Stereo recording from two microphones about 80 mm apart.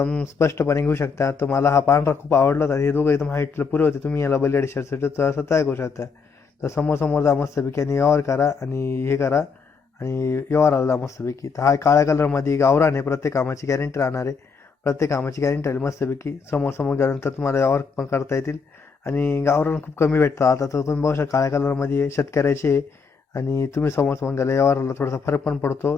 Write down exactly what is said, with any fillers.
स्पष्टपणे घेऊ शकता. तर मला हा पांढरा खूप आवडला होता. हे दोघं एकदम हाईटला पुरे होते. तुम्ही याला बलियाडी शर्टसाठी तर असं तयार करू शकता. तर समोर समोर जा मस्तपैकी आणि यावर करा आणि हे करा आणि यावर आला मस्तपैकी. तर हा काळ्या कलरमध्ये गावरान आहे. प्रत्येक कामाची गॅरंटी राहणार आहे. प्रत्येक कामाची गॅरंटी राहील मस्तपैकी. समोर समोर गेल्यानंतर तुम्हाला यावर पण करता येतील आणि गावरान खूप कमी भेटतात आता. तर तुम्ही बघू शकता काळ्या कलरमध्ये शेतकऱ्याचे आणि तुम्ही समोर समोर गेला यावरला थोडासा फरक पण पडतो.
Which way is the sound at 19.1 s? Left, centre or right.
Left.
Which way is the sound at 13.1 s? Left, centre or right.
Left.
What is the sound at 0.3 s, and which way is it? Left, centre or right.
Speech, left.